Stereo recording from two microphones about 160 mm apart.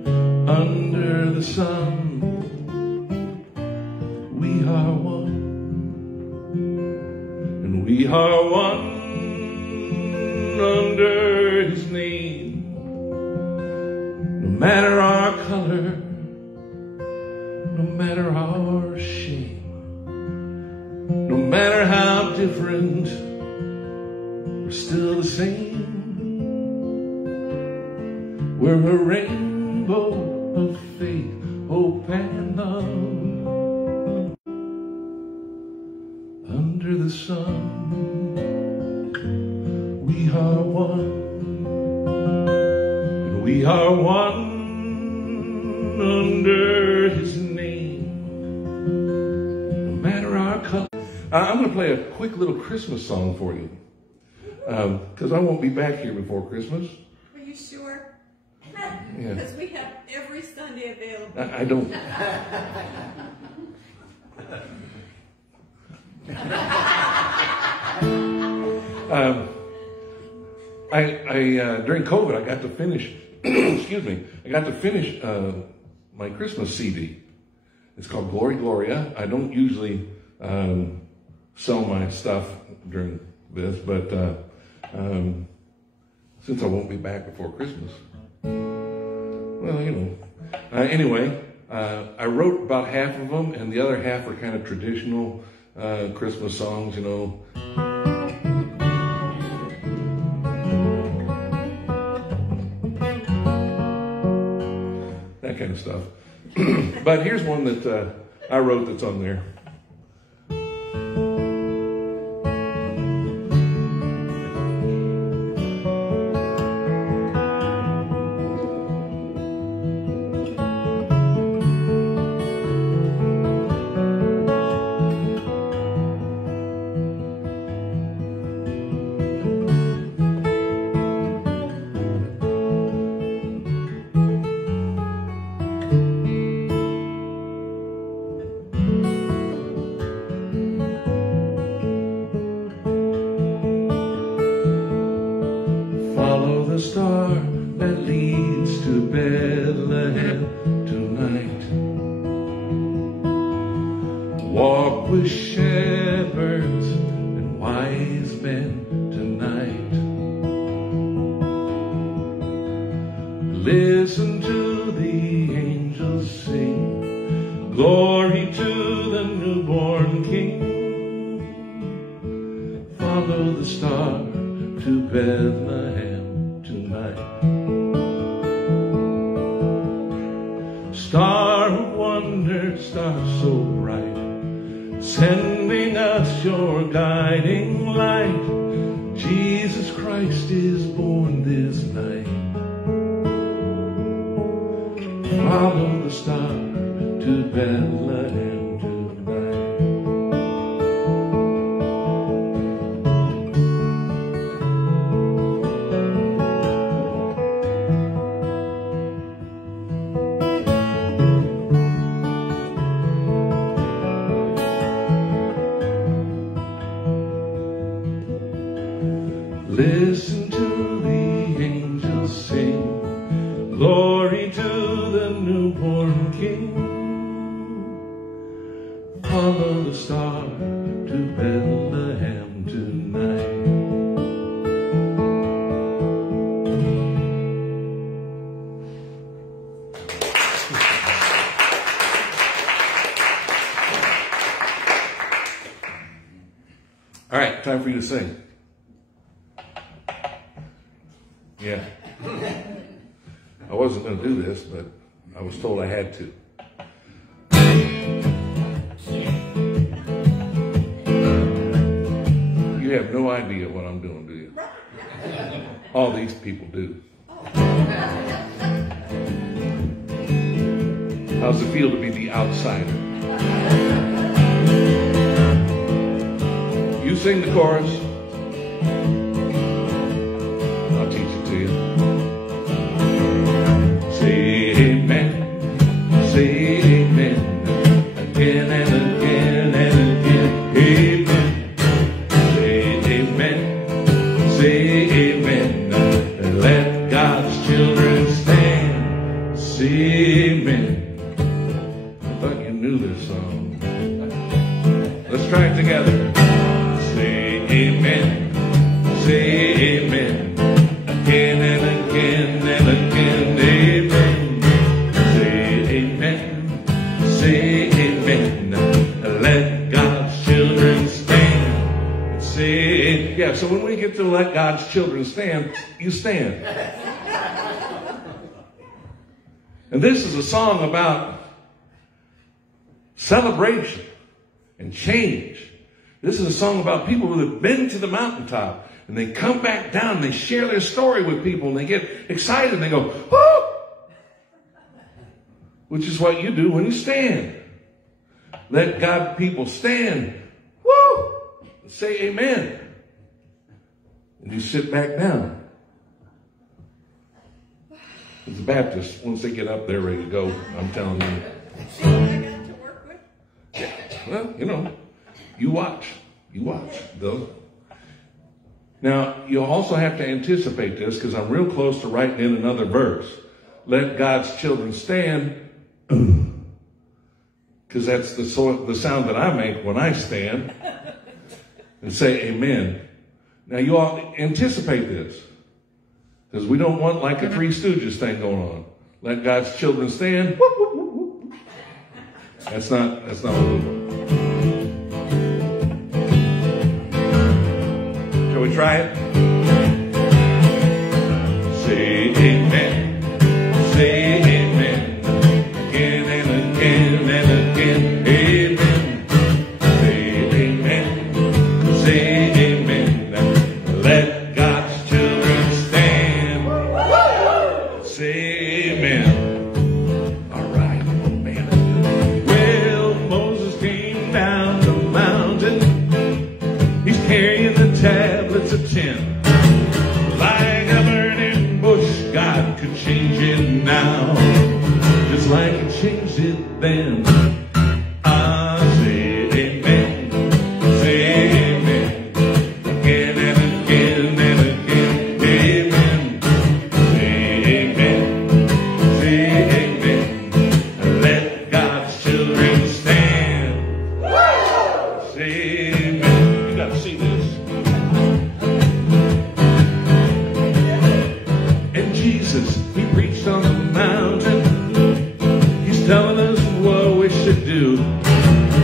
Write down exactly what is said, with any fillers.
Under the sun, we are one, and we are one under His name. No matter our color, no matter our shame, no matter how different, we're still the same. We're a rainbow of faith, hope, and love. Under the sun, we are one, and we are one under His name. No matter our color. I'm going to play a quick little Christmas song for you, because um, I won't be back here before Christmas. Are you sure? Yeah. Because we have every Sunday available. I, I don't. um, I, I uh, during COVID, I got to finish. excuse me. I got to finish uh, my Christmas C D. It's called Glory Gloria. I don't usually um, sell my stuff during this, but uh, um, since I won't be back before Christmas. Well, you know. Uh, anyway, uh, I wrote about half of them, and the other half are kind of traditional uh, Christmas songs, you know. That kind of stuff. But here's one that uh, I wrote that's on there. The star that leads to Bethlehem tonight. Walk with shepherds and wise men tonight. Listen to the angels sing, glory to the newborn King. Follow the star to Bethlehem tonight. Star of wonder, star so bright, sending us your guiding light. Jesus Christ is born this night. Follow the star to Bethlehem. Listen to the angels sing, glory to the newborn King. Follow the star to Bethlehem tonight. All right, time for you to sing. Yeah. I wasn't going to do this, but I was told I had to. You have no idea what I'm doing, do you? All these people do. How's it feel to be the outsider? You sing the chorus. I'll teach it to you. Say amen, say amen, again and again and again, amen. Say amen, say amen, and let God's children stand. Say amen. I thought you knew this song. Let's try it together. Say amen, say amen, again and again and again, amen. Say amen, say amen, let God's children stand. Say, yeah, so when we get to let God's children stand, you stand. And this is a song about celebration and change. This is a song about people who have been to the mountaintop and they come back down and they share their story with people and they get excited and they go, whoo! Which is what you do when you stand. Let God people stand. Woo! And say amen. And you sit back down. As the Baptists, once they get up, they're ready to go. I'm telling you. See what I got to work with? Yeah. Well, you know, you watch. You watch, though. Now, you'll also have to anticipate this because I'm real close to writing in another verse. Let God's children stand. Because that's the, so, the sound that I make when I stand. And say amen. Now, you all anticipate this. Because we don't want like a Three Stooges thing going on. Let God's children stand. Whoop, whoop, whoop, whoop. That's not, that's not what we want. Shall we try it? Say amen. Say amen. Again and again and again. Amen. Say amen. Say amen. Let God's children stand. Say amen. All right, man. Well, Moses came down the mountain. He's carrying the tablets of ten. Like a burning bush, God could change it now. Just like He changed it then. I say amen. Say amen. Again and again and again. Amen. Say amen. Say amen. Let God's children stand. Say amen. You gotta see this. And Jesus, He preached on the mountain. He's telling us what we should do.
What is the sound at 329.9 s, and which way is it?
A man's voice, 10° left (ahead or behind).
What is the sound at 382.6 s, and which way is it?
A man's voice, 10° left (ahead or behind).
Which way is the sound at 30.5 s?
10° left (ahead or behind).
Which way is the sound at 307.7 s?
10° left (ahead or behind).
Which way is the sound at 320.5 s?
5° left (ahead or behind).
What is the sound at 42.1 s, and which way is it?
Music, 5° left (ahead or behind).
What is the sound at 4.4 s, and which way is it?
Music, 10° left (ahead or behind).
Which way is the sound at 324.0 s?
10° left (ahead or behind).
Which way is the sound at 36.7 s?
10° left (ahead or behind).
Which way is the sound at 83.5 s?
10° left (ahead or behind).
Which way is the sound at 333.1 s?
15° left (ahead or behind).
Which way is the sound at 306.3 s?
Centre (ahead or behind).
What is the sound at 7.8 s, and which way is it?
Music, 10° left (ahead or behind).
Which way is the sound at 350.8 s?
10° left (ahead or behind).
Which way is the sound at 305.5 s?
10° left (ahead or behind).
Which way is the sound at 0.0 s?
10° left (ahead or behind).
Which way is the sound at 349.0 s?
15° left (ahead or behind).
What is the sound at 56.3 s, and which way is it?
A man's voice, 25° left (ahead or behind).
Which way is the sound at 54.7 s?
10° left (ahead or behind).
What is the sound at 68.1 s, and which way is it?
Music, 30° left (ahead or behind).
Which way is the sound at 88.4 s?
10° left (ahead or behind).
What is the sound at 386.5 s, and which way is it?
A man's voice, 10° left (ahead or behind).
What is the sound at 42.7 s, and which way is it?
Music, 15° right (ahead or behind).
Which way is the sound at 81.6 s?
10° left (ahead or behind).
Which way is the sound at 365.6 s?
10° left (ahead or behind).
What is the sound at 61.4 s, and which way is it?
A man's voice, 10° left (ahead or behind).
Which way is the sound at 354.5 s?
10° left (ahead or behind).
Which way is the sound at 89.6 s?
10° left (ahead or behind).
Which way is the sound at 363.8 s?
Centre (ahead or behind).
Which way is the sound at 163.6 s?
10° left (ahead or behind).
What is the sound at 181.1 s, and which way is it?
Music, 10° left (ahead or behind).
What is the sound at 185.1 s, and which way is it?
Music, 10° left (ahead or behind).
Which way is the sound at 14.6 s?
10° left (ahead or behind).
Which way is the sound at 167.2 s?
10° left (ahead or behind).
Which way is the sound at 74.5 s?
10° left (ahead or behind).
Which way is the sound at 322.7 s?
10° left (ahead or behind).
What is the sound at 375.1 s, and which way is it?
A man's voice, 10° left (ahead or behind).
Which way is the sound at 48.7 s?
5° left (ahead or behind).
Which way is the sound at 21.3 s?
10° left (ahead or behind).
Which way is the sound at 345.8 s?
10° left (ahead or behind).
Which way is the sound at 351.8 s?
10° left (ahead or behind).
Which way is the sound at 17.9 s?
10° left (ahead or behind).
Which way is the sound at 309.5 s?
10° left (ahead or behind).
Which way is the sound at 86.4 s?
5° left (ahead or behind).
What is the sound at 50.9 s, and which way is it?
Speech, 20° left (ahead or behind).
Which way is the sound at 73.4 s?
Centre (ahead or behind).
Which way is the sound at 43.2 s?
Centre (ahead or behind).